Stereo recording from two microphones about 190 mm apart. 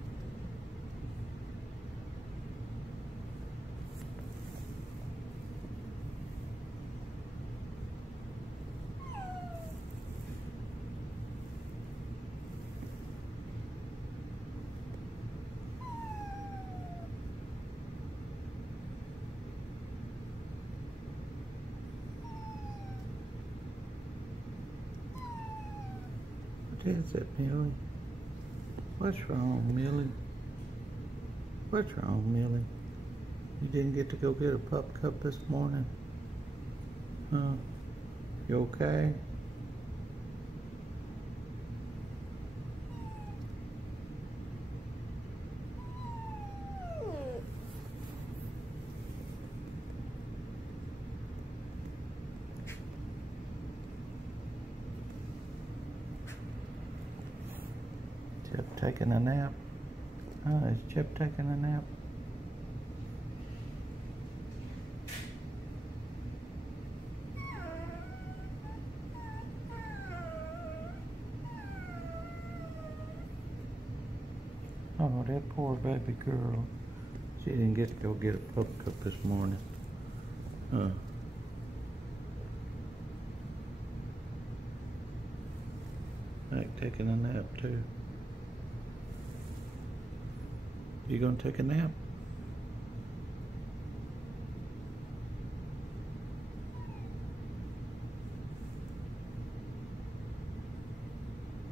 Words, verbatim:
What is it, Millie? What's wrong, Millie? What's wrong, Millie? You didn't get to go get a pup cup this morning? Huh? You okay? Chip taking a nap. Oh, is Chip taking a nap? Oh, that poor baby girl. She didn't get to go get a pup cup this morning. Huh. Like taking a nap too. You gonna take a nap?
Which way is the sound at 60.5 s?
15° right (ahead or behind).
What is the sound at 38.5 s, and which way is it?
Speech, 25° right (ahead or behind).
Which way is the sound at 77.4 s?
15° right (ahead or behind).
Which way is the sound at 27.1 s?
25° right (ahead or behind).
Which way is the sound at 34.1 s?
20° right (ahead or behind).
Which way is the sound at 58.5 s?
15° right (ahead or behind).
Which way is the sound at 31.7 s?
25° right (ahead or behind).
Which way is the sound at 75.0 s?
15° right (ahead or behind).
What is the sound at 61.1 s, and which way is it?
Speech, 15° right (ahead or behind).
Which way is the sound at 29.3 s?
30° right (ahead or behind).